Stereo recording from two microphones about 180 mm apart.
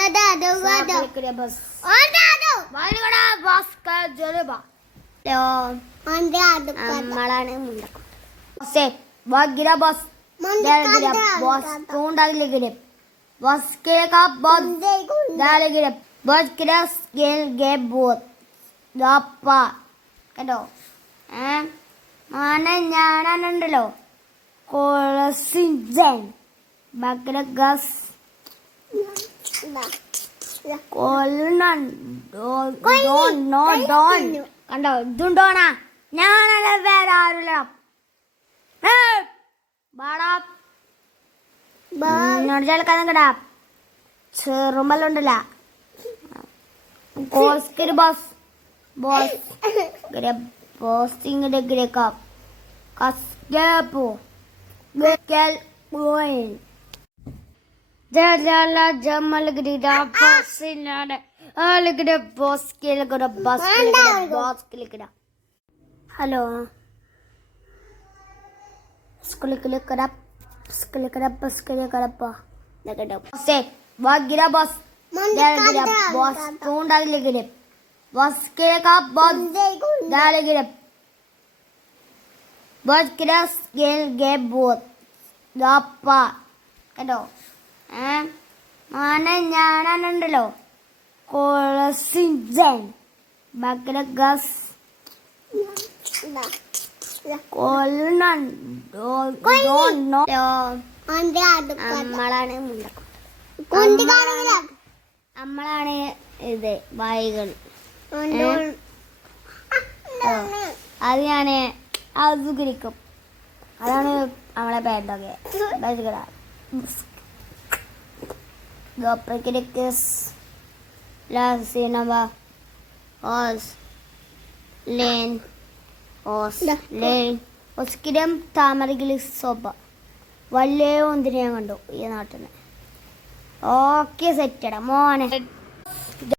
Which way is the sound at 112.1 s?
15° right (ahead or behind).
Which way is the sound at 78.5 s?
15° right (ahead or behind).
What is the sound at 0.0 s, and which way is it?
Child singing, centre (ahead or behind).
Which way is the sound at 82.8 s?
15° right (ahead or behind).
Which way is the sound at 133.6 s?
Centre (ahead or behind).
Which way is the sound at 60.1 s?
10° left (ahead or behind).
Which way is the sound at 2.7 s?
10° right (ahead or behind).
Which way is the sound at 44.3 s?
15° right (ahead or behind).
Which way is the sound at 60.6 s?
10° right (ahead or behind).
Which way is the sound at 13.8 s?
15° right (ahead or behind).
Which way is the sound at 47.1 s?
15° right (ahead or behind).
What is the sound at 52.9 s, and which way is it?
A woman's voice, 10° right (ahead or behind).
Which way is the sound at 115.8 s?
10° right (ahead or behind).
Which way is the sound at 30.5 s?
20° right (ahead or behind).